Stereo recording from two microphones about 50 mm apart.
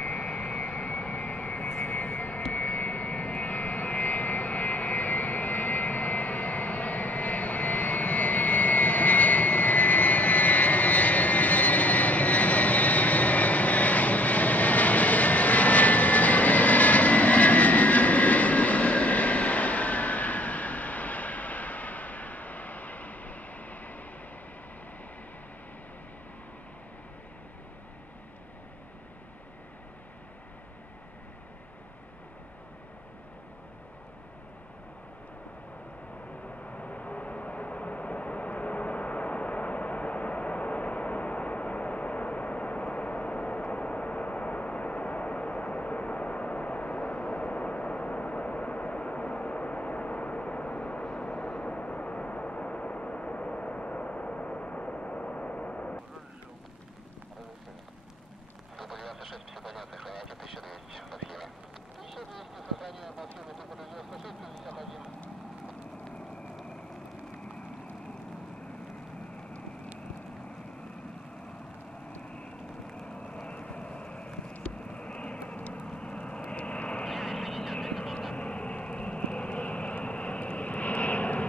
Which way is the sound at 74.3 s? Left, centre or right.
Left.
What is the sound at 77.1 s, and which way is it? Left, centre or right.
Vehicle, centre.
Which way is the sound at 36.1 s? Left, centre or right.
Left.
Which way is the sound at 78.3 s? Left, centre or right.
Left.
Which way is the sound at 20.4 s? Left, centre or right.
Left.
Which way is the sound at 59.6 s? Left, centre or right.
Centre.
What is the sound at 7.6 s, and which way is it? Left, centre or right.
Vehicle, left.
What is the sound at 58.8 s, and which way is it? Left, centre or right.
Vehicle, centre.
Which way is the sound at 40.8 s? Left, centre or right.
Left.